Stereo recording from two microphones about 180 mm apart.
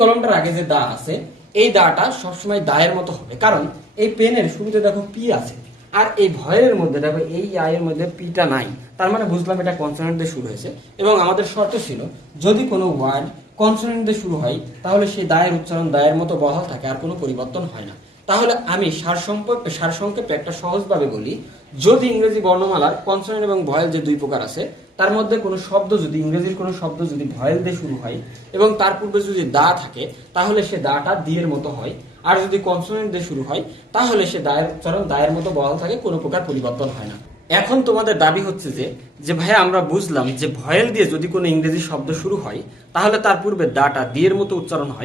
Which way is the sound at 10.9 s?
35° right (ahead or behind).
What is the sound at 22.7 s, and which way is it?
A man's voice, 25° right (ahead or behind).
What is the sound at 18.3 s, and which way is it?
Speech, 30° right (ahead or behind).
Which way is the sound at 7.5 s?
10° right (ahead or behind).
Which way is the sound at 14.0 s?
20° right (ahead or behind).